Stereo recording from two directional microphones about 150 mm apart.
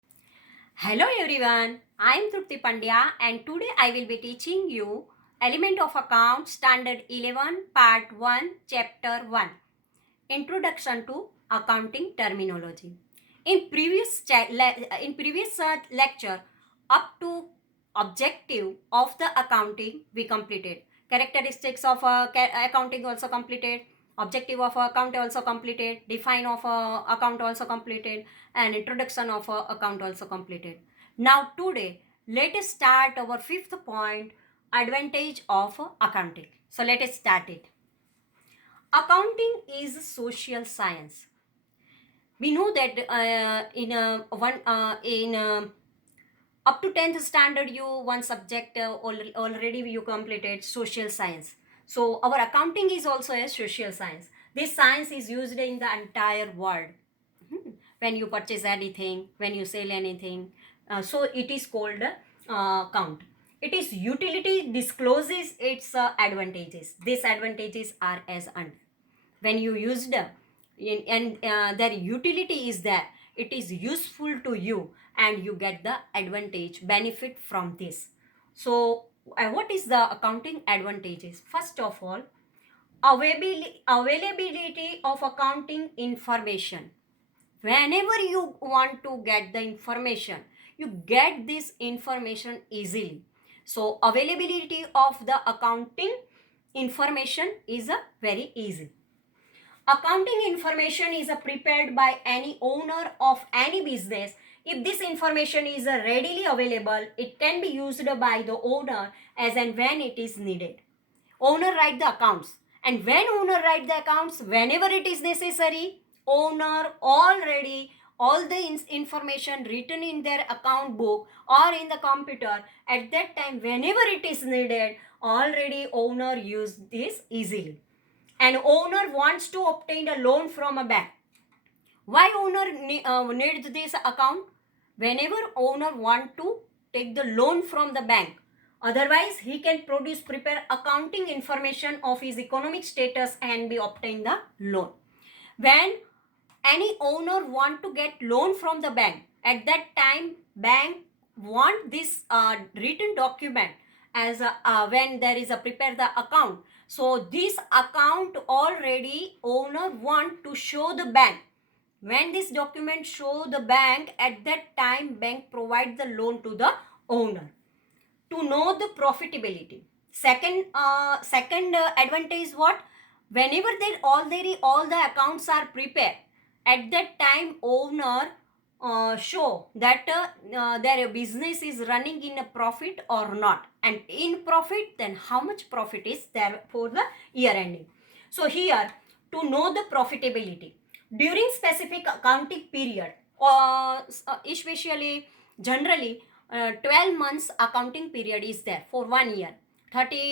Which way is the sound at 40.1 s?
25° left (ahead or behind).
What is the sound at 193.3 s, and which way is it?
Speech, 30° left (ahead or behind).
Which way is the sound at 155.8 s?
30° left (ahead or behind).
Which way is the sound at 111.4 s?
30° left (ahead or behind).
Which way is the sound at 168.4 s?
30° left (ahead or behind).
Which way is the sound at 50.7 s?
25° left (ahead or behind).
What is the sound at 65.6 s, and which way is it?
A woman's voice, 25° left (ahead or behind).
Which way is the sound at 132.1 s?
25° left (ahead or behind).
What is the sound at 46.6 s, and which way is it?
A woman's voice, 30° left (ahead or behind).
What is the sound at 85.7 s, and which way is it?
A woman's voice, 25° left (ahead or behind).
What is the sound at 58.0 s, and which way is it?
A woman's voice, 35° left (ahead or behind).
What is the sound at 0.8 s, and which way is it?
A woman's voice, 25° left (ahead or behind).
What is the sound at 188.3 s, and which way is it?
Speech, 25° left (ahead or behind).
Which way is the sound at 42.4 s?
25° left (ahead or behind).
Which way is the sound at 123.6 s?
30° left (ahead or behind).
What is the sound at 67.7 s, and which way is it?
A woman's voice, 30° left (ahead or behind).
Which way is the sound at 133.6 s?
30° left (ahead or behind).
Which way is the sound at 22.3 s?
25° left (ahead or behind).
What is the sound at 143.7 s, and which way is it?
A woman's voice, 30° left (ahead or behind).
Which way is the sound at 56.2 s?
35° left (ahead or behind).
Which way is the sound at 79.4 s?
30° left (ahead or behind).